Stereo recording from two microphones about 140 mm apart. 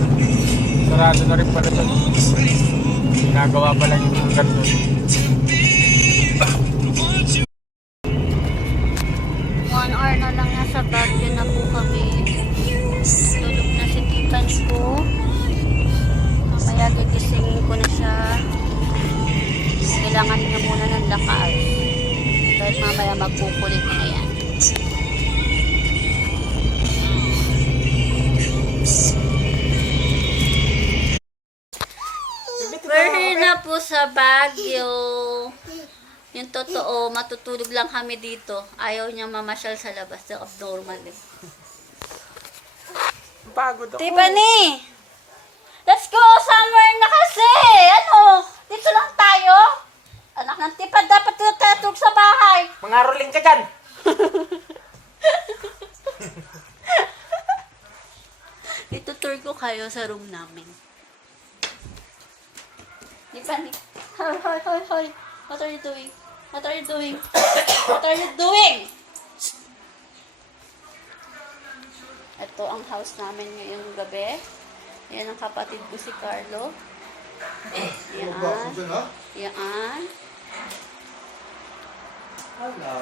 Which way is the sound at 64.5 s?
30° left (ahead or behind).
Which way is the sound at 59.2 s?
5° right (ahead or behind).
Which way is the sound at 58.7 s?
20° right (ahead or behind).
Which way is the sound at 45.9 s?
Centre (ahead or behind).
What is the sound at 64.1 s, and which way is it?
A woman's voice, 5° left (ahead or behind).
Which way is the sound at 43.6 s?
5° right (ahead or behind).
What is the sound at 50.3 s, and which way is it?
A woman's voice, 20° right (ahead or behind).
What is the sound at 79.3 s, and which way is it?
A woman's voice, 5° left (ahead or behind).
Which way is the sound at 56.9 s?
10° right (ahead or behind).